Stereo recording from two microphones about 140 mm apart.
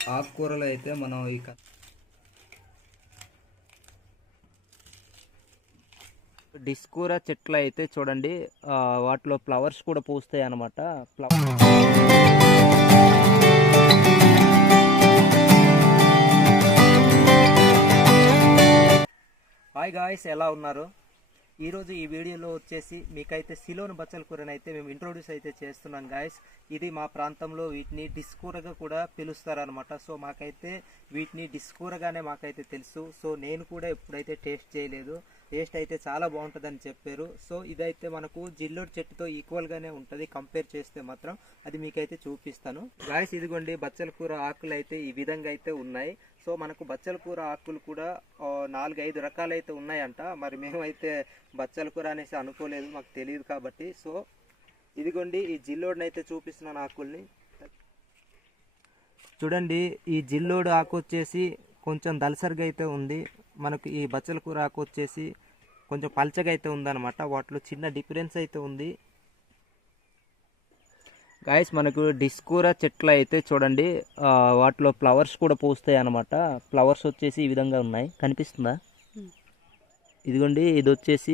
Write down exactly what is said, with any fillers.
ఆకుకూరలు అయితే మనం ఇక డిస్కూర చెట్లు అయితే చూడండి, వాటిలో ఫ్లవర్స్ కూడా పూస్తాయి అన్నమాట. ఫ్లవర్ హాయ్ గాయ్స్, ఎలా ఉన్నారు? ఈరోజు ఈ వీడియోలో వచ్చేసి మీకైతే సిలోన్ బచ్చల కూరని అయితే మేము ఇంట్రొడ్యూస్ అయితే చేస్తున్నాం గాయస్. ఇది మా ప్రాంతంలో వీటిని డిస్కూరగా కూడా పిలుస్తారనమాట. సో మాకైతే వీటిని డిస్కూరగానే మాకైతే తెలుసు. సో నేను కూడా ఎప్పుడైతే టేస్ట్ చేయలేదు, టేస్ట్ అయితే చాలా బాగుంటుందని చెప్పారు. సో ఇదైతే మనకు జిల్లోడు చెట్టుతో ఈక్వల్గానే ఉంటుంది కంపేర్ చేస్తే మాత్రం. అది మీకైతే చూపిస్తాను గాయస్. ఇదిగోండి బచ్చల కూర ఆకులు అయితే ఈ విధంగా అయితే ఉన్నాయి. సో మనకు బచ్చల కూర ఆకులు కూడా నాలుగైదు రకాలైతే ఉన్నాయంట. మరి మేమైతే బచ్చల కూర అనేసి అనుకోలేదు, మాకు తెలియదు కాబట్టి. సో ఇదిగోండి ఈ జిల్లోడుని అయితే చూపిస్తున్నాను ఆకుల్ని. చూడండి, ఈ జిల్లోడు ఆకు వచ్చేసి కొంచెం దలసరిగా అయితే ఉంది. మనకు ఈ బచ్చల కూర ఆకు వచ్చేసి కొంచెం పల్చగా అయితే ఉందన్నమాట. వాటిలో చిన్న డిఫరెన్స్ అయితే ఉంది గాయస్. మనకు డిస్కూర చెట్లు అయితే చూడండి, వాటిలో ఫ్లవర్స్ కూడా పూస్తాయి అన్నమాట. ఫ్లవర్స్ వచ్చేసి ఈ విధంగా ఉన్నాయి, కనిపిస్తుందా? ఇదిగోండి, ఇది వచ్చేసి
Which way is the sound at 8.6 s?
50° left (ahead or behind).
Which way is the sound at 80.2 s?
60° left (ahead or behind).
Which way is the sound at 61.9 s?
35° right (ahead or behind).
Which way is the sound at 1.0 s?
40° left (ahead or behind).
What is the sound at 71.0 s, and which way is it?
Speech, 35° left (ahead or behind).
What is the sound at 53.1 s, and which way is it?
Speech, 15° right (ahead or behind).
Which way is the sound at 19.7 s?
15° right (ahead or behind).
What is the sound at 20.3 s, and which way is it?
Speech, 20° right (ahead or behind).